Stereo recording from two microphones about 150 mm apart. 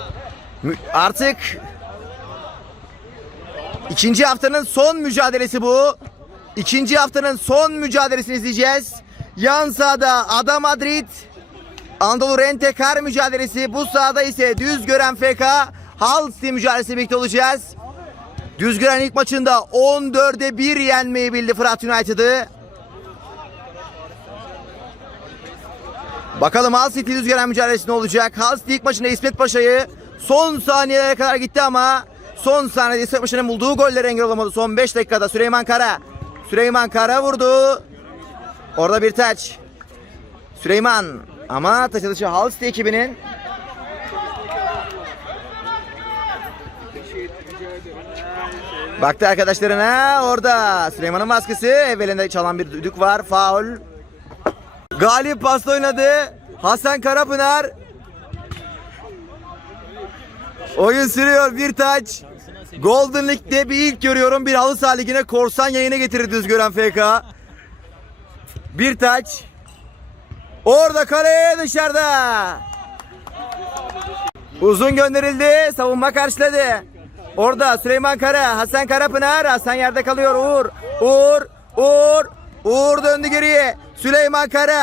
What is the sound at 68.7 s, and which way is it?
A man's voice, 15° right (ahead or behind).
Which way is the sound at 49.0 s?
15° right (ahead or behind).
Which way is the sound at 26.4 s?
20° right (ahead or behind).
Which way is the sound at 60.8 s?
20° right (ahead or behind).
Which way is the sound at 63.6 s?
25° right (ahead or behind).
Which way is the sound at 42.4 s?
30° right (ahead or behind).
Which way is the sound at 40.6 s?
15° right (ahead or behind).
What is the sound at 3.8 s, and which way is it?
A man's voice, 20° right (ahead or behind).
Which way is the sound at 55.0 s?
Centre (ahead or behind).